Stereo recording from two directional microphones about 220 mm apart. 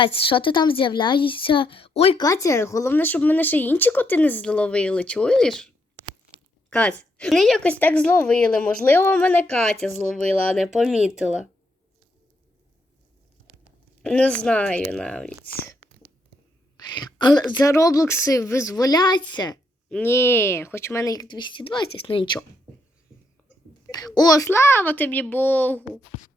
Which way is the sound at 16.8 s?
20° left (ahead or behind).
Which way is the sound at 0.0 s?
25° left (ahead or behind).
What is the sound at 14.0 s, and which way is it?
Speech, 5° left (ahead or behind).